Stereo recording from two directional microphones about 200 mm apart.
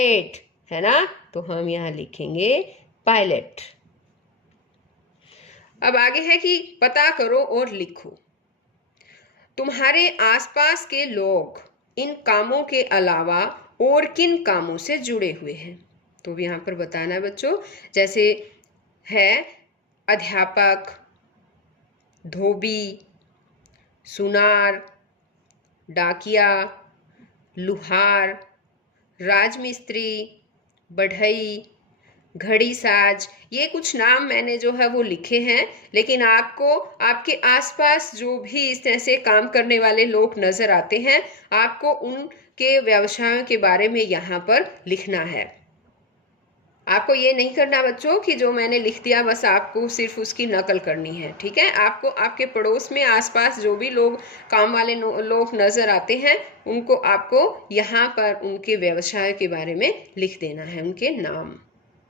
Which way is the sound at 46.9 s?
50° left (ahead or behind).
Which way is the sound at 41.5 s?
50° left (ahead or behind).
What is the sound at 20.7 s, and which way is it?
A woman's voice, 50° left (ahead or behind).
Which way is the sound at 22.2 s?
50° left (ahead or behind).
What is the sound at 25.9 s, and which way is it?
A woman's voice, 50° left (ahead or behind).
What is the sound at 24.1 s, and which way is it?
A woman's voice, 50° left (ahead or behind).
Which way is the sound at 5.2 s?
30° left (ahead or behind).